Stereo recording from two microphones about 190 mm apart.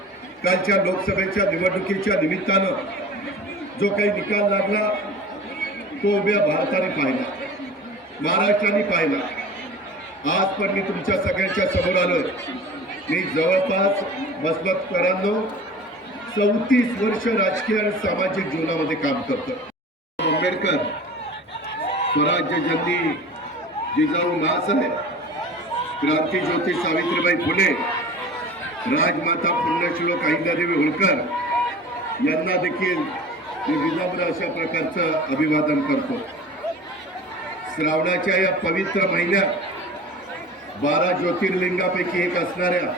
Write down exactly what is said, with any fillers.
कालच्या लोकसभेच्या निवडणुकीच्या निमित्तानं जो काही निकाल लागला तो उभ्या भारताने पाहिला, महाराष्ट्राने पाहिला. आज पण मी तुमच्या सगळ्यांच्या समोर आलोय. मी जवळपास मसमतकरांनो चौतीस वर्ष राजकीय आणि सामाजिक जीवनामध्ये काम करतो. आंबेडकर, स्वराज्य जननी जिजाऊ माँसाहेब, क्रांतीज्योती सावित्रीबाई फुले, राजमाता पुण्यश्लोक अहिल्यादेवी होळकर यांना देखील मी विनम्र अशा प्रकारचं अभिवादन करतो. श्रावणाच्या या पवित्र महिन्यात बारा ज्योतिर्लिंगापैकी एक असणाऱ्या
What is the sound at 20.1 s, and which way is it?
A man's voice, 65° left (ahead or behind).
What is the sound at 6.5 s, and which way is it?
A man's voice, 50° left (ahead or behind).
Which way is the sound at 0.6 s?
50° left (ahead or behind).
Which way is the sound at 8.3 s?
90° left.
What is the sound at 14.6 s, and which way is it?
A man's voice, 45° left (ahead or behind).